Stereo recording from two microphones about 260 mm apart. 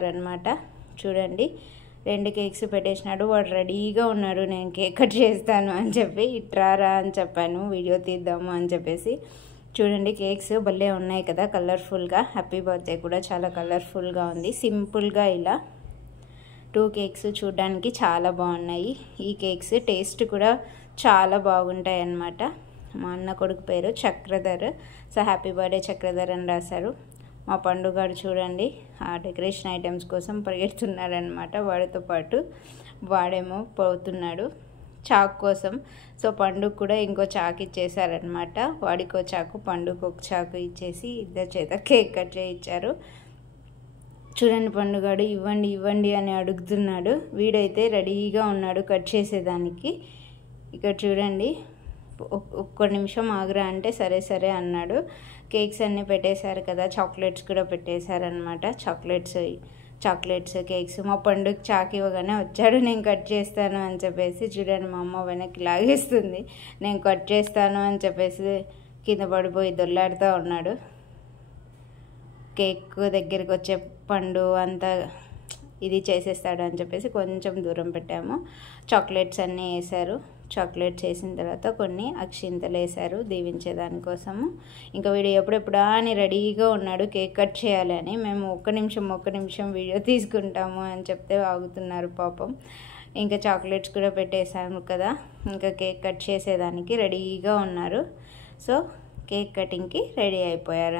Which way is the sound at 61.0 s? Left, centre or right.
Centre.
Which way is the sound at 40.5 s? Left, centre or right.
Centre.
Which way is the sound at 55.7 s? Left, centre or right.
Centre.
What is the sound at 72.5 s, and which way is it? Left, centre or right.
A woman's voice, centre.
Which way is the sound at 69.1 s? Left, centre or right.
Centre.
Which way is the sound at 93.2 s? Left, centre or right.
Centre.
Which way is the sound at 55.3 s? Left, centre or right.
Centre.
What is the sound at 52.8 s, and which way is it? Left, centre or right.
A woman's voice, centre.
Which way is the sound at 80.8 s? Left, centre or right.
Centre.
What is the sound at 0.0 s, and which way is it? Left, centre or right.
A woman's voice, centre.